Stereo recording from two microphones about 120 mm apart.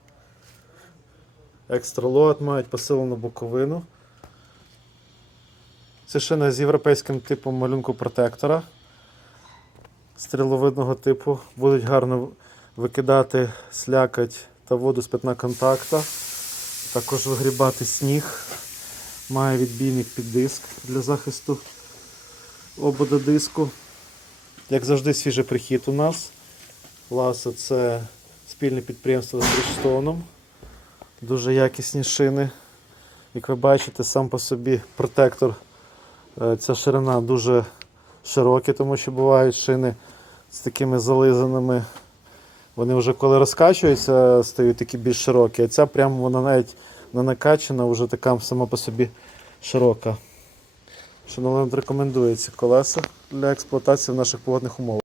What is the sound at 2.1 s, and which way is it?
Speech, 40° left (ahead or behind).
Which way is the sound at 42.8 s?
45° left (ahead or behind).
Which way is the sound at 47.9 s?
50° left (ahead or behind).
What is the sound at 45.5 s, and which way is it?
Speech, 35° left (ahead or behind).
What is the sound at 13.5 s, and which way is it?
Speech, 15° left (ahead or behind).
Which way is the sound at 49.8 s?
60° left (ahead or behind).